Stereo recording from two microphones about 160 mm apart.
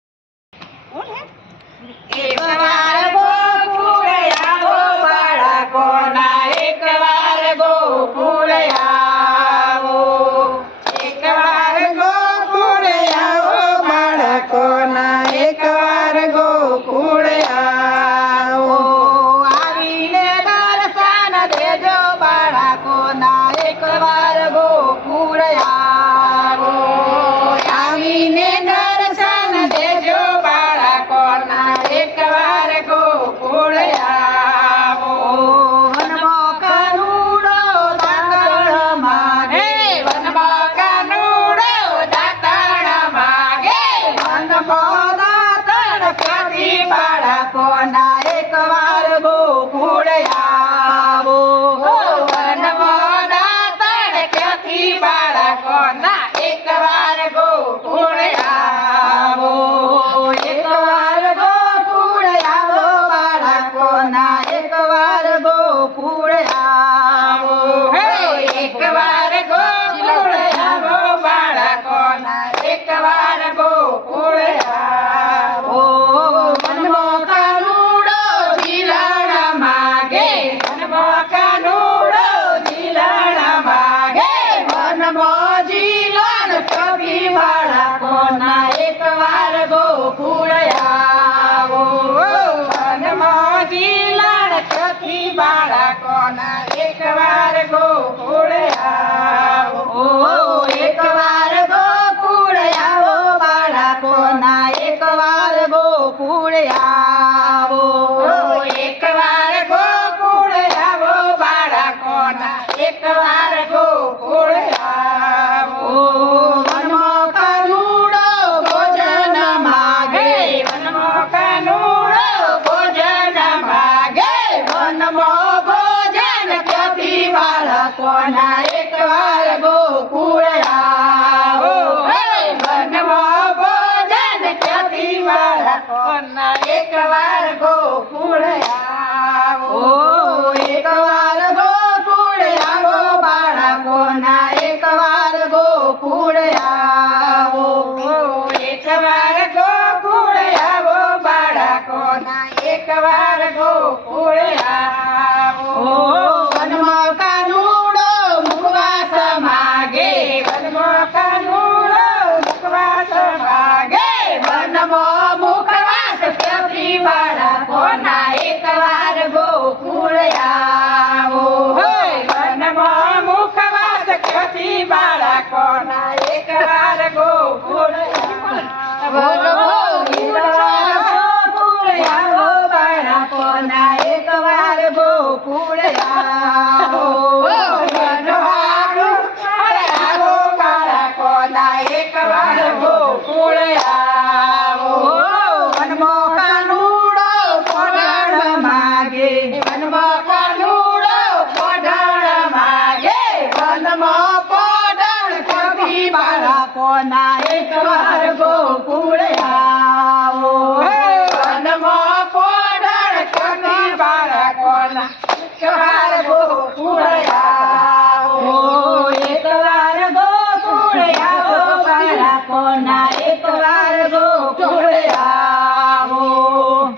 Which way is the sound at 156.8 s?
25° right (ahead or behind).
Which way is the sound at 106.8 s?
20° right (ahead or behind).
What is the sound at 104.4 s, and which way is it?
Hands, 30° right (ahead or behind).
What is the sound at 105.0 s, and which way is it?
Hands, 15° right (ahead or behind).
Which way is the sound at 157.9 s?
25° right (ahead or behind).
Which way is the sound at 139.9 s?
15° right (ahead or behind).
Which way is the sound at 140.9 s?
25° right (ahead or behind).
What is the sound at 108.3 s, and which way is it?
Music, 5° left (ahead or behind).